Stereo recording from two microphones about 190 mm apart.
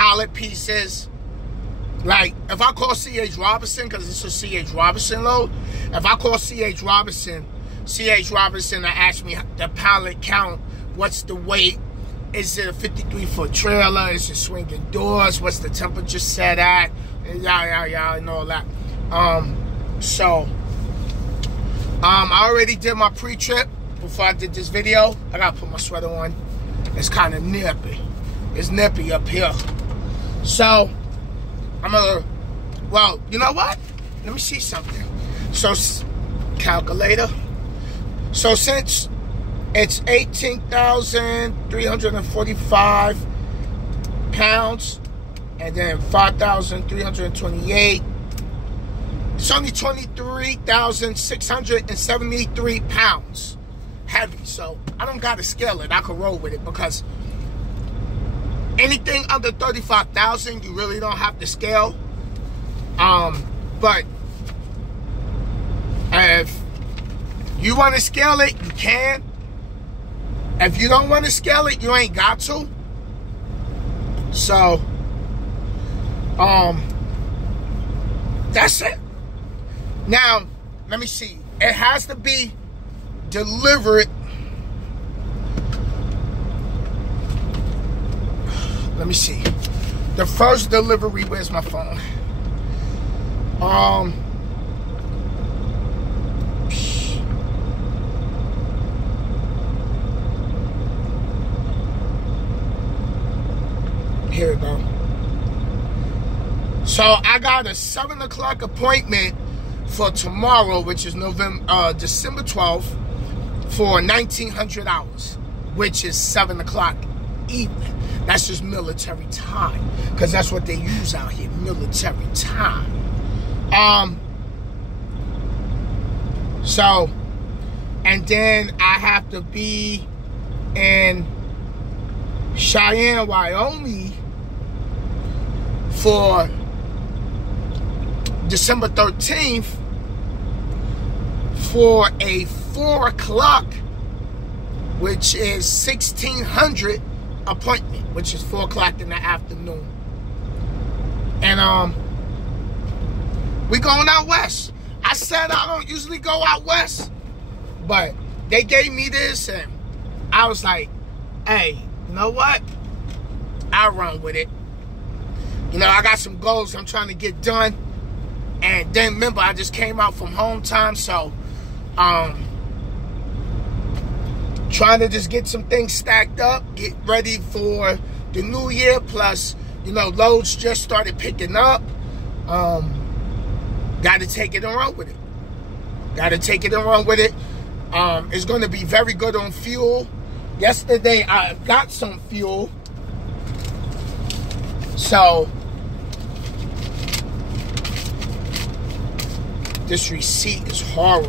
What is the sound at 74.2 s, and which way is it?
Speech, 5° left (ahead or behind).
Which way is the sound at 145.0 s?
Centre (ahead or behind).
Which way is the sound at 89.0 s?
5° right (ahead or behind).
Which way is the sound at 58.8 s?
5° right (ahead or behind).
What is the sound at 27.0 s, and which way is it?
Speech, 5° right (ahead or behind).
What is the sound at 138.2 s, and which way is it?
Speech, centre (ahead or behind).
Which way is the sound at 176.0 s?
5° left (ahead or behind).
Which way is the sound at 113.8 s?
5° right (ahead or behind).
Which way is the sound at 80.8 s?
5° left (ahead or behind).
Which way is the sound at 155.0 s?
Centre (ahead or behind).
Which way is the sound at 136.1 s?
Centre (ahead or behind).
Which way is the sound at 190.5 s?
15° left (ahead or behind).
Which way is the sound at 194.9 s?
20° left (ahead or behind).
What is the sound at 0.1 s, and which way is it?
Speech, centre (ahead or behind).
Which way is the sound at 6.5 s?
5° right (ahead or behind).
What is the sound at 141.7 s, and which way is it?
Speech, 5° right (ahead or behind).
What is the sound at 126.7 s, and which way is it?
Speech, 5° right (ahead or behind).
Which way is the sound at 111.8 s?
Centre (ahead or behind).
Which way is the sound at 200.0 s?
Centre (ahead or behind).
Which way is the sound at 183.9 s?
5° left (ahead or behind).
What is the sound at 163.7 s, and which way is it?
A man's voice, centre (ahead or behind).